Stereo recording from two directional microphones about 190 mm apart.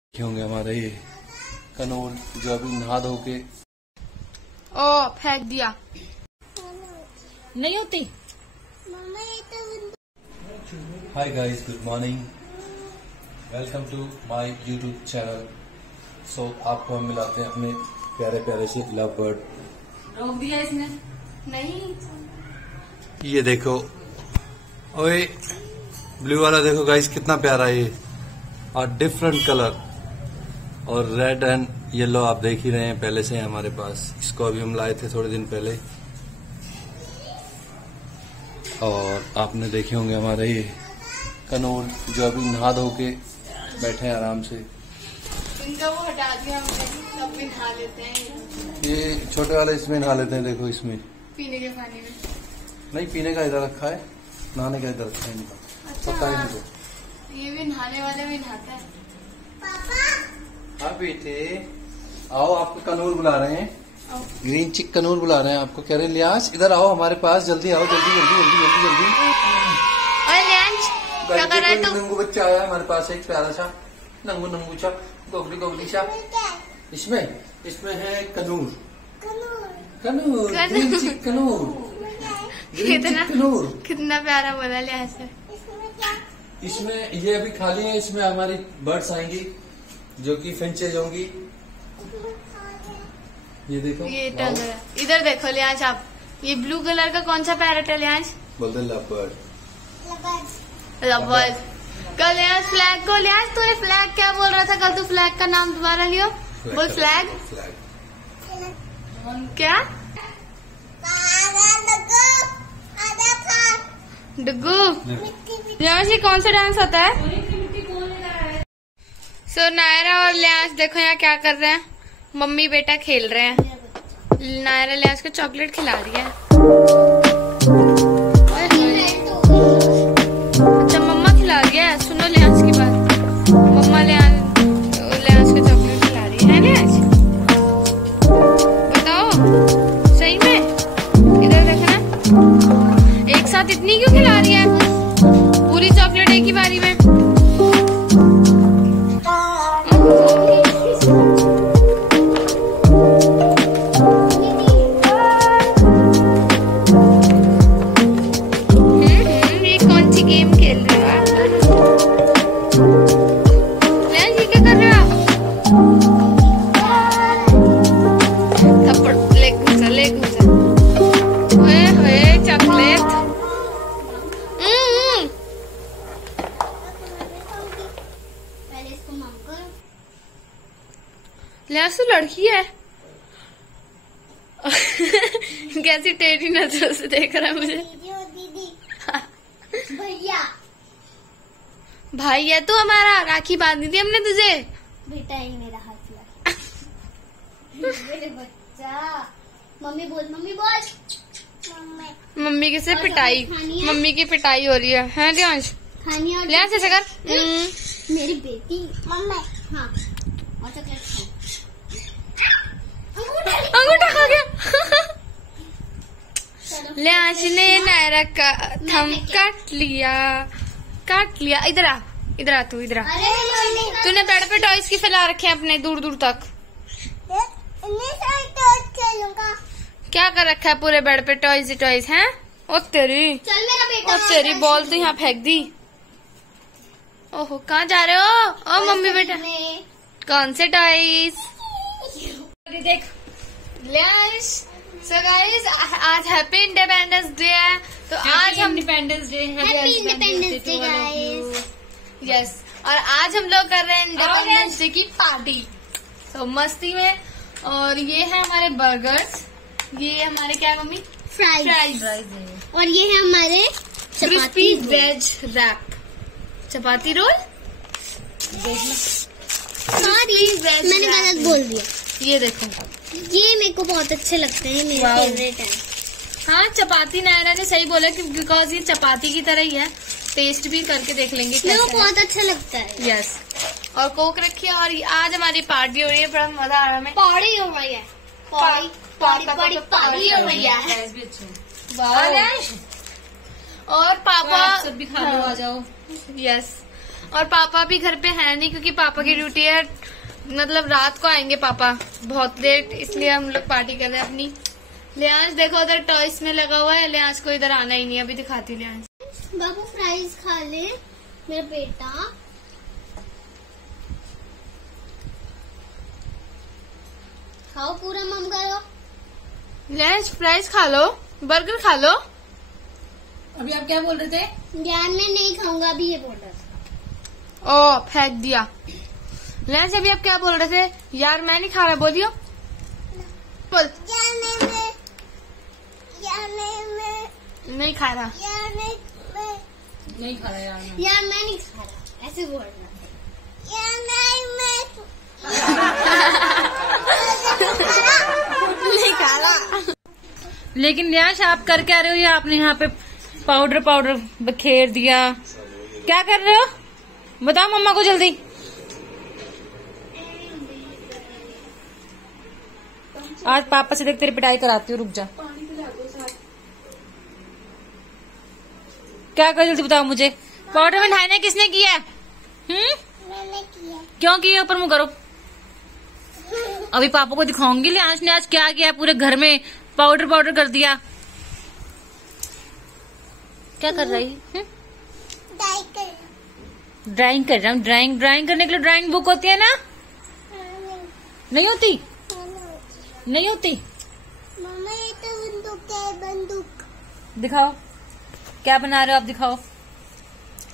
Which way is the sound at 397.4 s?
15° right (ahead or behind).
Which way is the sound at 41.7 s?
Centre (ahead or behind).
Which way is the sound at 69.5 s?
Centre (ahead or behind).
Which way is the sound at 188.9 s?
Centre (ahead or behind).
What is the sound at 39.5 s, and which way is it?
Speech, 15° left (ahead or behind).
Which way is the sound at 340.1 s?
50° right (ahead or behind).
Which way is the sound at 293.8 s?
20° left (ahead or behind).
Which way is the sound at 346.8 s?
15° left (ahead or behind).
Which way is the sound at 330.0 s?
15° left (ahead or behind).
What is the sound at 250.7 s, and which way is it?
A woman's voice, 35° right (ahead or behind).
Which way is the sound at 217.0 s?
5° left (ahead or behind).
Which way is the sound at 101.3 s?
Centre (ahead or behind).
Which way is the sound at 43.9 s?
Centre (ahead or behind).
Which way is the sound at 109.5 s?
10° right (ahead or behind).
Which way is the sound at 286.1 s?
15° left (ahead or behind).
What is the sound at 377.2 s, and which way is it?
A woman's voice, 10° right (ahead or behind).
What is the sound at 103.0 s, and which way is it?
Speech, 10° right (ahead or behind).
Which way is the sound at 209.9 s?
Centre (ahead or behind).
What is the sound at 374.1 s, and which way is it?
A woman's voice, 5° right (ahead or behind).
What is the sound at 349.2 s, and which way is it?
A child's voice, 15° left (ahead or behind).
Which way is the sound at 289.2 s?
15° left (ahead or behind).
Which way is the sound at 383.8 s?
5° right (ahead or behind).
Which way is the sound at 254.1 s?
20° left (ahead or behind).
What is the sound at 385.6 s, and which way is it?
A woman's voice, centre (ahead or behind).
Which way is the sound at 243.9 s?
20° left (ahead or behind).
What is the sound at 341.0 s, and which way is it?
A child's voice, 35° right (ahead or behind).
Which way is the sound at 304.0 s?
35° left (ahead or behind).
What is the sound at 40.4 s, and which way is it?
A man's voice, centre (ahead or behind).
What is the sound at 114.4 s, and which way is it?
Speech, 15° right (ahead or behind).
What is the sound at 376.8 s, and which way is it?
A woman's voice, centre (ahead or behind).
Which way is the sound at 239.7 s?
Centre (ahead or behind).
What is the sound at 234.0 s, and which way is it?
A child's voice, centre (ahead or behind).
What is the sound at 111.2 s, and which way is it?
Babbling, centre (ahead or behind).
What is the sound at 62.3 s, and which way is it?
A man's voice, 15° left (ahead or behind).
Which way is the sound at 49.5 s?
15° left (ahead or behind).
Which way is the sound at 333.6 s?
15° left (ahead or behind).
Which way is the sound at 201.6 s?
Centre (ahead or behind).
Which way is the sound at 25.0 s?
Centre (ahead or behind).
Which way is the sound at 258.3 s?
35° left (ahead or behind).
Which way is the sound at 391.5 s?
15° right (ahead or behind).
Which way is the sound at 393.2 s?
25° right (ahead or behind).